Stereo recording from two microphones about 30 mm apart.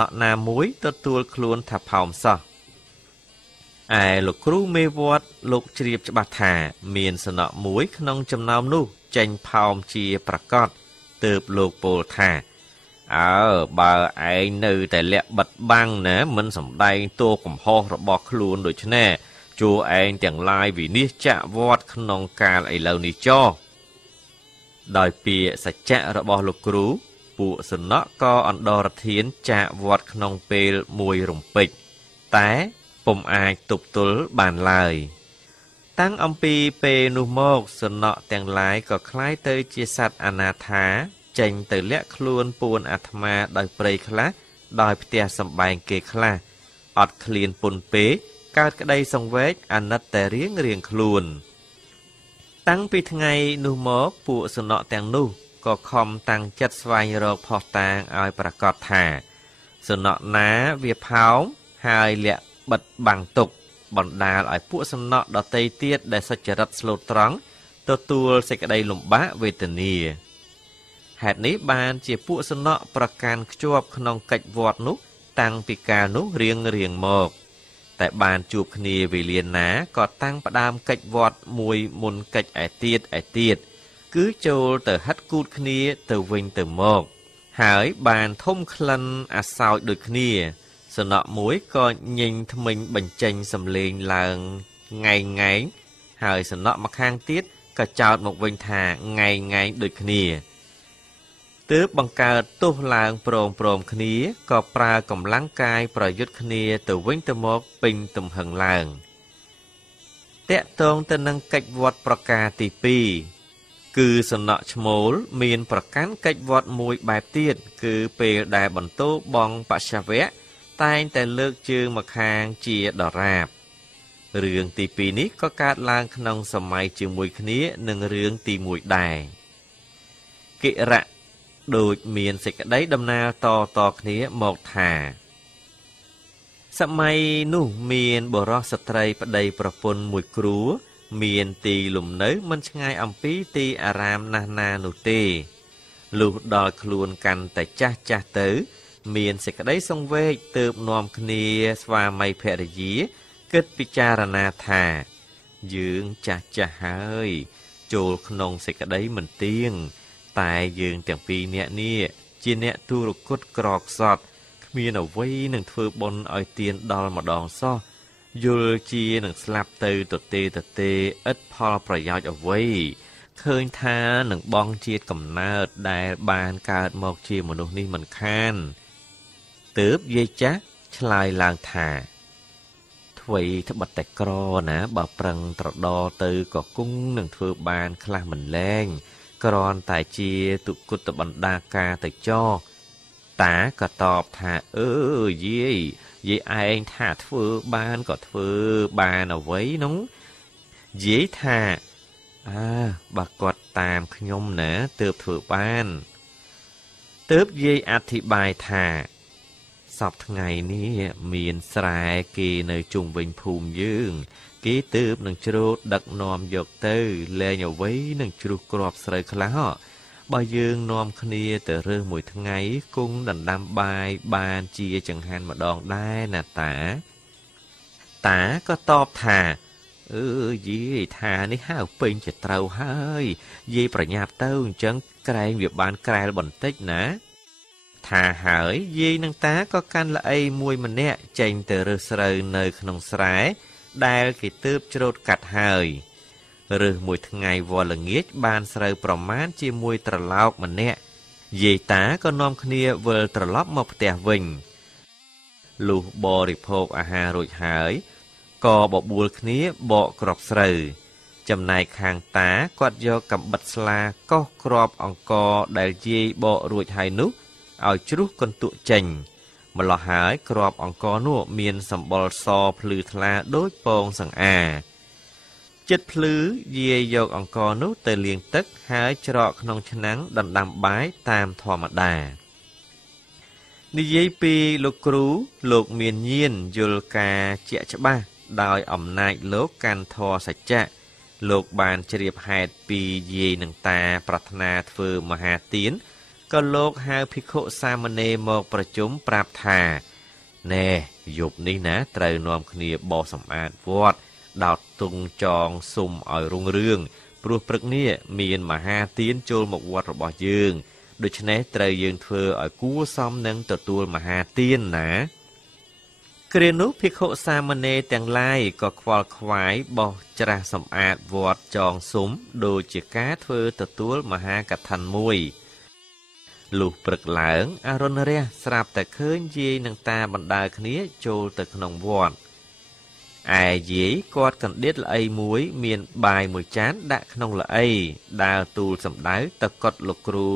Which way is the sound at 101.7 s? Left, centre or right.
Centre.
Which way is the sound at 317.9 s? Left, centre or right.
Centre.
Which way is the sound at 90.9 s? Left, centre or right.
Centre.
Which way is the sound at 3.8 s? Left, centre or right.
Centre.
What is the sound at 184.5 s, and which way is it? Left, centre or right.
Speech, centre.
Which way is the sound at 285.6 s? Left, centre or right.
Centre.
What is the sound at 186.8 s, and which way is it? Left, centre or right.
Speech, right.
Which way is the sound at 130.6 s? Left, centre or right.
Centre.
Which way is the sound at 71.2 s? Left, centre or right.
Centre.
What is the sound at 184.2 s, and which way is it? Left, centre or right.
Speech, right.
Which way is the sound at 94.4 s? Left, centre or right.
Centre.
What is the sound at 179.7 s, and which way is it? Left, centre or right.
Speech, centre.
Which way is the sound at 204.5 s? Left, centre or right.
Centre.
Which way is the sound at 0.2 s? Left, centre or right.
Centre.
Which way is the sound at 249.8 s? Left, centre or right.
Centre.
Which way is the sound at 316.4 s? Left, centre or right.
Centre.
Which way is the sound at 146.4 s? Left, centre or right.
Centre.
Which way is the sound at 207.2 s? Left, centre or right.
Centre.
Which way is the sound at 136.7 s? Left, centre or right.
Centre.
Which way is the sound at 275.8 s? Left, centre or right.
Centre.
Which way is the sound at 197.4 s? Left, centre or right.
Centre.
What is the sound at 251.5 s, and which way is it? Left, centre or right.
A man's voice, centre.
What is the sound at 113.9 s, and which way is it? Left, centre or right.
Speech, centre.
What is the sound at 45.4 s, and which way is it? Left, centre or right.
Speech, centre.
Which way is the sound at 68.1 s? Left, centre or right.
Centre.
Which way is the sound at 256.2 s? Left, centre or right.
Centre.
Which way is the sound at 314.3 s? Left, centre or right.
Centre.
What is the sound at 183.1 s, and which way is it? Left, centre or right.
Speech, centre.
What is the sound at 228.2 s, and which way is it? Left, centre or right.
Speech, centre.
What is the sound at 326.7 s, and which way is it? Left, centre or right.
Speech, centre.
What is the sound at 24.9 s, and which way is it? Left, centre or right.
A man's voice, centre.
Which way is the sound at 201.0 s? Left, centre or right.
Centre.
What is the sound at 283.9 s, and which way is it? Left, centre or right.
Speech, centre.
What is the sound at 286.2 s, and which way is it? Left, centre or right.
Speech, centre.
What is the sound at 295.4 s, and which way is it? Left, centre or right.
A man's voice, centre.